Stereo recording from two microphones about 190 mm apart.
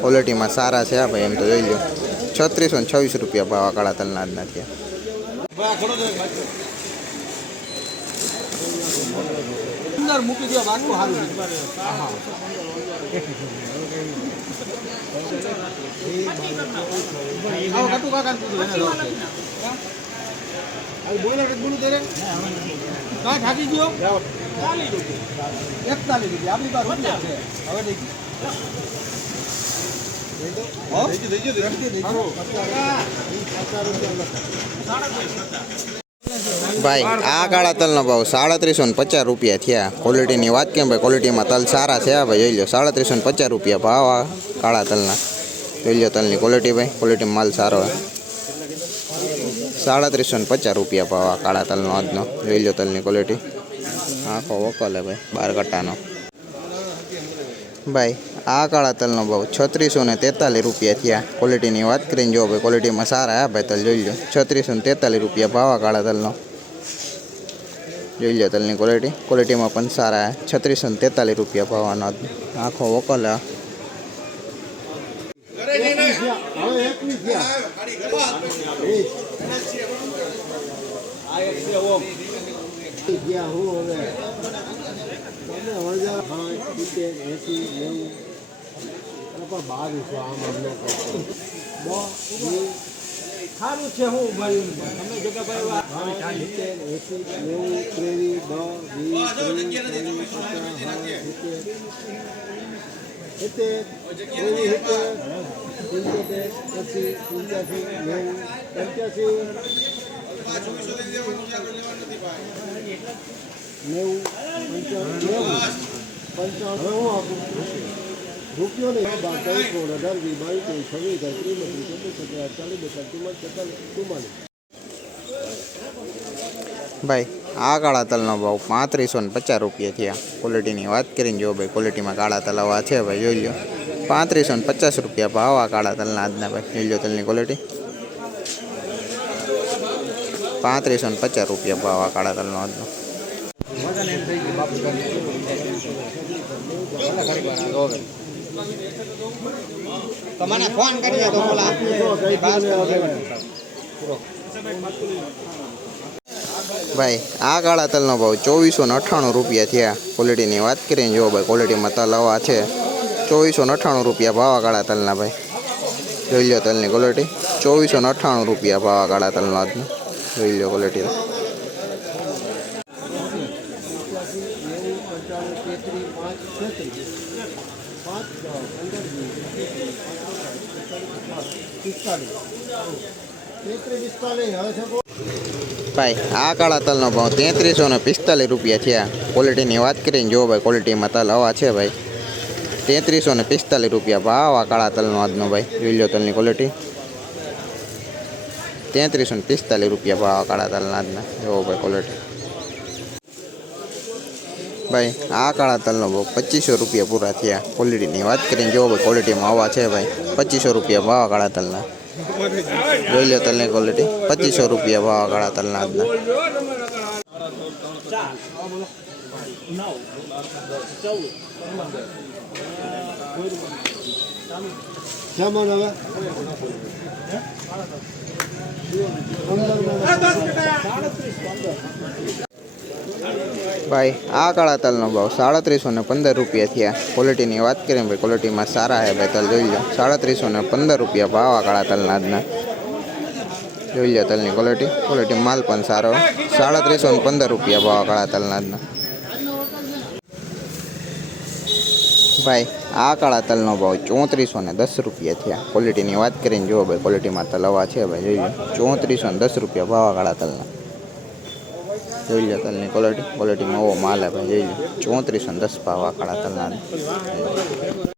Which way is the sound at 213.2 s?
10° right (ahead or behind).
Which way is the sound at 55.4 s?
Centre (ahead or behind).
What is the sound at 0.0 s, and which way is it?
Speech, centre (ahead or behind).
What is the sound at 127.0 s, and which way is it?
Speech, centre (ahead or behind).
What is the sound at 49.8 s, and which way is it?
Speech, 5° right (ahead or behind).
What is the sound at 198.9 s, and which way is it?
Speech, 5° right (ahead or behind).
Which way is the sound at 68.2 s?
Centre (ahead or behind).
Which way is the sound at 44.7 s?
Centre (ahead or behind).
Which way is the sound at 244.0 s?
Centre (ahead or behind).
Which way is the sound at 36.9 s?
Centre (ahead or behind).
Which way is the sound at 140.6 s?
Centre (ahead or behind).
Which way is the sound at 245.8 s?
5° left (ahead or behind).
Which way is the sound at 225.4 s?
35° right (ahead or behind).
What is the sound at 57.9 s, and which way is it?
Speech, centre (ahead or behind).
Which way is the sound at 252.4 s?
Centre (ahead or behind).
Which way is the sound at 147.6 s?
25° left (ahead or behind).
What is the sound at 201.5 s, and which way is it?
Speech, centre (ahead or behind).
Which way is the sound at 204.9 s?
5° left (ahead or behind).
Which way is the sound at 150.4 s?
40° right (ahead or behind).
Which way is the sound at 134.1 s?
Centre (ahead or behind).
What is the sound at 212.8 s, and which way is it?
Speech, 15° left (ahead or behind).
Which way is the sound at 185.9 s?
5° right (ahead or behind).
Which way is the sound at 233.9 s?
Centre (ahead or behind).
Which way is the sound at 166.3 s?
Centre (ahead or behind).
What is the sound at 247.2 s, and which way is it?
Speech, centre (ahead or behind).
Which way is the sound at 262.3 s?
10° right (ahead or behind).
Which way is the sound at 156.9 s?
Centre (ahead or behind).